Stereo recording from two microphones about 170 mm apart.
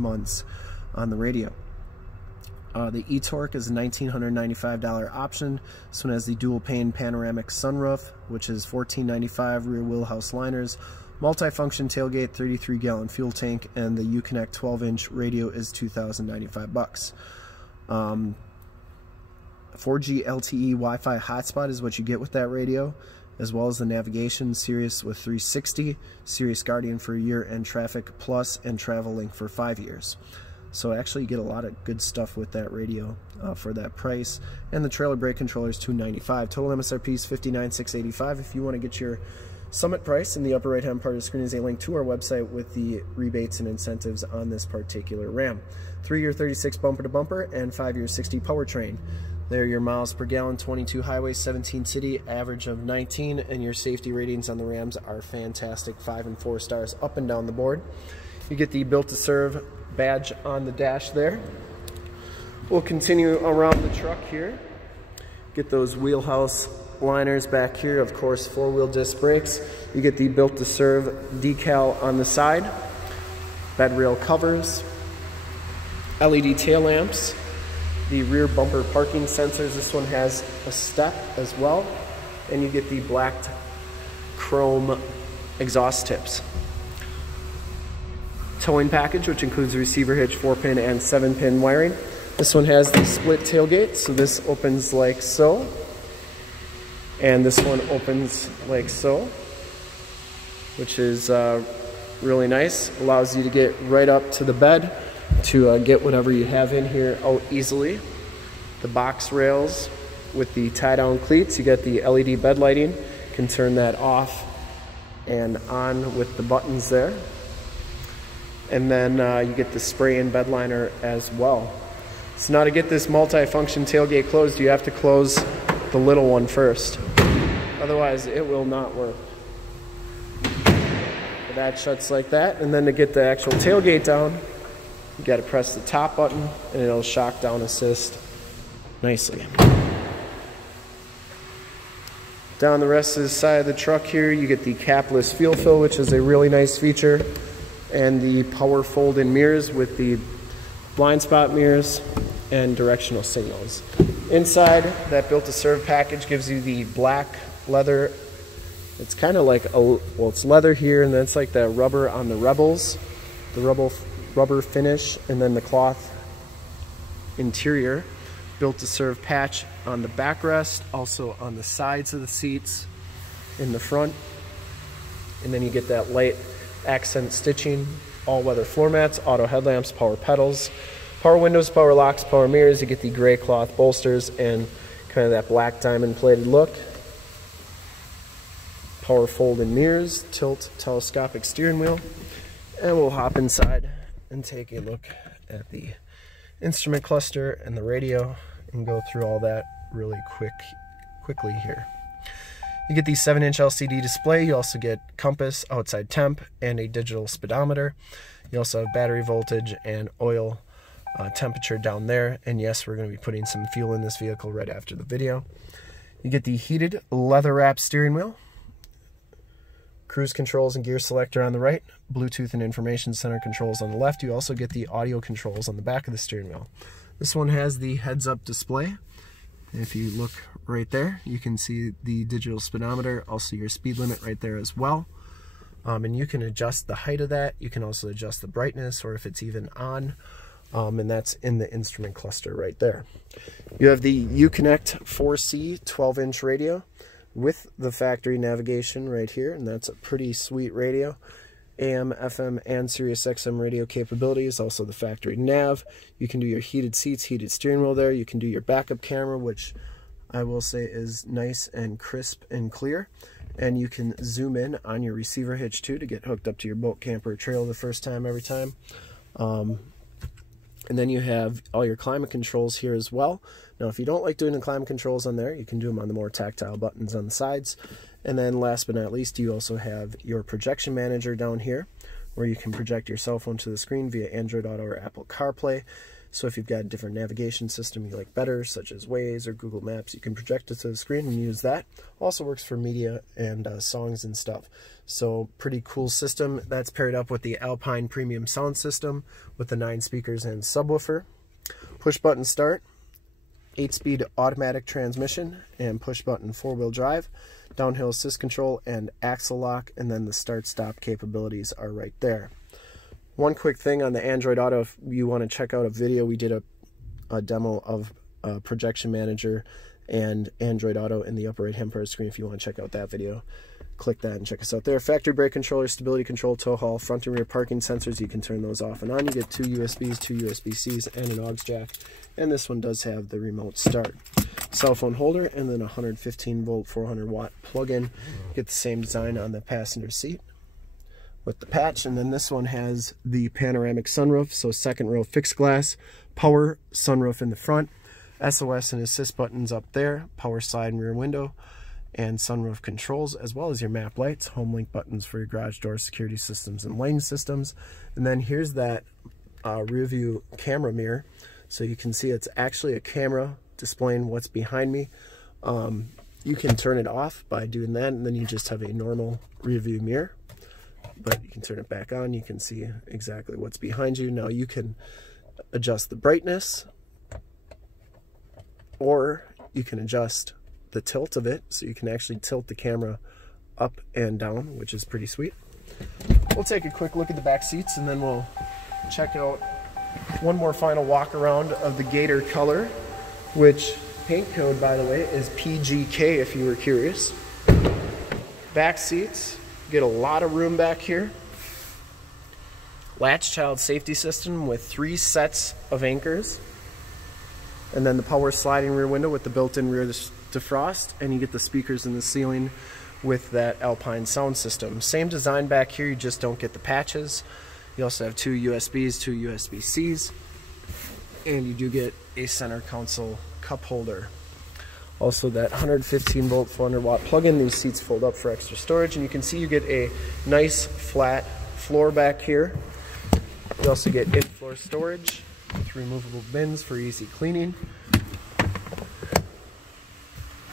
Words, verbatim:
months on the radio. Uh, the eTorque is a one thousand nine hundred ninety-five dollar option. This one has the dual pane panoramic sunroof, which is fourteen ninety-five, rear wheelhouse liners, multi-function tailgate, thirty-three gallon fuel tank, and the Uconnect twelve inch radio is two thousand ninety-five bucks. Um, four G L T E Wi-Fi hotspot is what you get with that radio, as well as the navigation, Sirius with three sixty, Sirius Guardian for a year, and Traffic Plus and Travel Link for five years. So actually you get a lot of good stuff with that radio uh, for that price. And the trailer brake controller is two ninety-five. Total M S R P is fifty-nine thousand six hundred eighty-five. If you want to get your Summit price, in the upper right hand part of the screen is a link to our website with the rebates and incentives on this particular Ram. three year thirty-six bumper to bumper and five year sixty powertrain. There are your miles per gallon, twenty-two highway, seventeen city, average of nineteen, and your safety ratings on the Rams are fantastic, five and four stars up and down the board. You get the Built to Serve badge on the dash there. We'll continue around the truck here. Get those wheelhouse liners back here, of course four-wheel disc brakes. You get the Built to Serve decal on the side, bed rail covers, L E D tail lamps, the rear bumper parking sensors. This one has a step as well, and you get the blacked chrome exhaust tips. Towing package, which includes a receiver hitch, four pin and seven pin wiring. This one has the split tailgate, so this opens like so, and this one opens like so, which is uh, really nice. Allows you to get right up to the bed to uh, get whatever you have in here out easily. The box rails with the tie-down cleats. You got the L E D bed lighting. You can turn that off and on with the buttons there. And then uh, you get the spray-in bed liner as well. So now to get this multi-function tailgate closed, you have to close the little one first. Otherwise, it will not work. But that shuts like that. And then to get the actual tailgate down, you got to press the top button, and it'll shock down assist nicely. Down the rest of the side of the truck here, you get the capless fuel fill, which is a really nice feature, and the power fold-in mirrors with the blind spot mirrors and directional signals. Inside, that Built to Serve package gives you the black leather. It's kind of like, a, well, it's leather here, and then it's like the rubber on the Rebels, the rubber, rubber finish, and then the cloth interior. Built to Serve patch on the backrest, also on the sides of the seats, in the front. And then you get that light accent stitching, all-weather floor mats, auto headlamps, power pedals, power windows, power locks, power mirrors. You get the gray cloth bolsters and kind of that black diamond plated look. Power fold-in mirrors, tilt telescopic steering wheel. And we'll hop inside and take a look at the instrument cluster and the radio and go through all that really quick, quickly here. You get the seven inch L C D display. You also get compass, outside temp, and a digital speedometer. You also have battery voltage and oil uh, temperature down there. And yes, we're going to be putting some fuel in this vehicle right after the video. You get the heated leather wrap steering wheel, cruise controls and gear selector on the right, Bluetooth and information center controls on the left. You also get the audio controls on the back of the steering wheel. This one has the heads-up display. If you look right there, you can see the digital speedometer, also your speed limit right there as well. Um, and you can adjust the height of that. You can also adjust the brightness, or if it's even on. Um, and that's in the instrument cluster right there. You have the Uconnect four C twelve inch radio with the factory navigation right here, and that's a pretty sweet radio. A M, F M, and Sirius X M radio capabilities, also the factory nav. You can do your heated seats, heated steering wheel there. You can do your backup camera, which I will say is nice and crisp and clear. And you can zoom in on your receiver hitch too to get hooked up to your boat, camper, or trailer the first time every time. Um, and then you have all your climate controls here as well. Now, if you don't like doing the climate controls on there, you can do them on the more tactile buttons on the sides. And then last but not least, you also have your projection manager down here, where you can project your cell phone to the screen via Android Auto or Apple CarPlay. So if you've got a different navigation system you like better, such as Waze or Google Maps, you can project it to the screen and use that. Also works for media and uh, songs and stuff. So pretty cool system. That's paired up with the Alpine Premium Sound System with the nine speakers and subwoofer. Push button start, eight speed automatic transmission, and push button four-wheel drive. Downhill assist control and axle lock, and then the start-stop capabilities are right there. One quick thing on the Android Auto, if you want to check out a video, we did a, a demo of uh, Projection Manager and Android Auto in the upper right hand part of the screen. If you want to check out that video, click that and check us out there. Factory brake controller, stability control, tow haul, front and rear parking sensors. You can turn those off and on. You get two U S Bs, two U S B Cs, and an aux jack. And this one does have the remote start. Cell phone holder, and then a one hundred fifteen volt, four hundred watt plug-in. Get the same design on the passenger seat with the patch. And then this one has the panoramic sunroof, so second row fixed glass, power sunroof in the front, S O S and assist buttons up there, power side and rear window, and sunroof controls, as well as your map lights, home link buttons for your garage door, security systems, and lane systems. And then here's that uh, rear view camera mirror. So you can see it's actually a camera displaying what's behind me. Um, you can turn it off by doing that, and then you just have a normal rear view mirror. But you can turn it back on. You can see exactly what's behind you. Now you can adjust the brightness, or you can adjust the tilt of it, so you can actually tilt the camera up and down, which is pretty sweet. We'll take a quick look at the back seats, and then we'll check out one more final walk around of the Gator color, which paint code, by the way, is P G K if you were curious. Back seats, get a lot of room back here. Latch child safety system with three sets of anchors. And then the power sliding rear window with the built-in rear defrost, and you get the speakers in the ceiling with that Alpine sound system. Same design back here, you just don't get the patches. You also have two U S Bs, two U S B Cs, and you do get a center console cup holder. Also that one hundred fifteen volt, four hundred watt plug-in. These seats fold up for extra storage, and you can see you get a nice flat floor back here. You also get in-floor storage with removable bins for easy cleaning.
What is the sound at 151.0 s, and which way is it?
Speech, 40° left (ahead or behind).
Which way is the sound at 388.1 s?
35° left (ahead or behind).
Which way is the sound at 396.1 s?
Centre (ahead or behind).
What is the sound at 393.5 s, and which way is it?
Speech, 90° left.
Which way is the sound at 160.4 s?
25° left (ahead or behind).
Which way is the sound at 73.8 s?
20° left (ahead or behind).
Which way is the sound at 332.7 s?
25° left (ahead or behind).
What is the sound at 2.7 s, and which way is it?
Speech, 15° left (ahead or behind).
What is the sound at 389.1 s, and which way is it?
Speech, 25° left (ahead or behind).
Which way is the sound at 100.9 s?
5° right (ahead or behind).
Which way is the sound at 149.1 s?
Centre (ahead or behind).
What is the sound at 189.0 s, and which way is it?
Speech, 10° left (ahead or behind).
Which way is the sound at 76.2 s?
40° left (ahead or behind).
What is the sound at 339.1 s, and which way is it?
Speech, 15° right (ahead or behind).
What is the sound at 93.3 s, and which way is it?
Speech, 25° left (ahead or behind).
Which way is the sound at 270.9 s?
30° left (ahead or behind).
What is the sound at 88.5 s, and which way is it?
Speech, 10° left (ahead or behind).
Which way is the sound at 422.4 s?
Centre (ahead or behind).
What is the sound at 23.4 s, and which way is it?
Speech, 20° left (ahead or behind).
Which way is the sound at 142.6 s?
10° left (ahead or behind).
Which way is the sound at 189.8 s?
30° left (ahead or behind).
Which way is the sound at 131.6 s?
20° left (ahead or behind).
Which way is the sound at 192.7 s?
25° left (ahead or behind).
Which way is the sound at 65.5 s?
15° left (ahead or behind).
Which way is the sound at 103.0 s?
15° left (ahead or behind).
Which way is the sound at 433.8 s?
20° left (ahead or behind).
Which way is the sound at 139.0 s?
45° left (ahead or behind).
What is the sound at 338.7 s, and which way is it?
Speech, centre (ahead or behind).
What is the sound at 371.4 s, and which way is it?
Speech, 15° left (ahead or behind).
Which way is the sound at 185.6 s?
15° left (ahead or behind).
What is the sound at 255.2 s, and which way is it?
Speech, 40° left (ahead or behind).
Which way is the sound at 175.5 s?
10° left (ahead or behind).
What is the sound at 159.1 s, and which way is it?
Speech, 25° left (ahead or behind).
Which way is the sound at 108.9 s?
5° left (ahead or behind).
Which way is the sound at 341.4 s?
20° right (ahead or behind).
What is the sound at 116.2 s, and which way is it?
Speech, 10° left (ahead or behind).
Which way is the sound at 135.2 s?
5° left (ahead or behind).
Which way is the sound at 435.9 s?
10° right (ahead or behind).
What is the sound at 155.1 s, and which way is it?
A man's voice, 5° left (ahead or behind).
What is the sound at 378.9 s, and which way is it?
Speech, 20° left (ahead or behind).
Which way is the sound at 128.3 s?
10° left (ahead or behind).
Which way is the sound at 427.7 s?
20° left (ahead or behind).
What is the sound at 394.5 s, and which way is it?
Speech, 55° left (ahead or behind).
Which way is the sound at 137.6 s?
25° left (ahead or behind).